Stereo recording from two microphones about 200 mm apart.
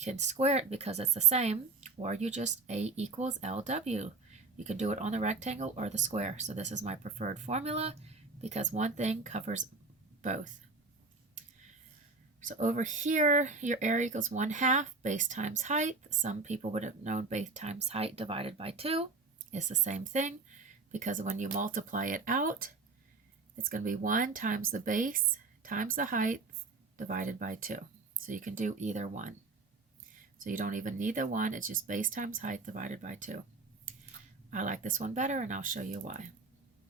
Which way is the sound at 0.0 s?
35° right (ahead or behind).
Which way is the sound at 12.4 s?
40° right (ahead or behind).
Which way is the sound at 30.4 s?
45° right (ahead or behind).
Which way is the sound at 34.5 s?
40° right (ahead or behind).